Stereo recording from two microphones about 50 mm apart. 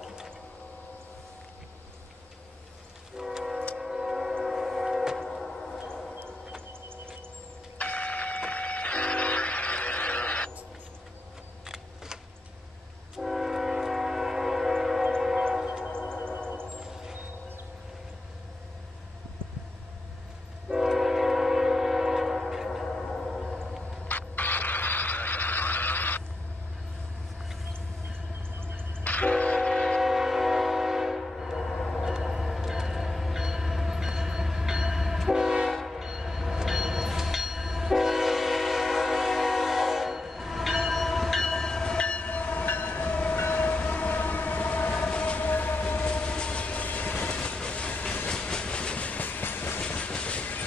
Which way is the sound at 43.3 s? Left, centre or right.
Left.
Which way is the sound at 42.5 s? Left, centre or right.
Left.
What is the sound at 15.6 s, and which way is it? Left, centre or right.
Train, centre.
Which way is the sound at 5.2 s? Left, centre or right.
Centre.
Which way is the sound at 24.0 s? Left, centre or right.
Left.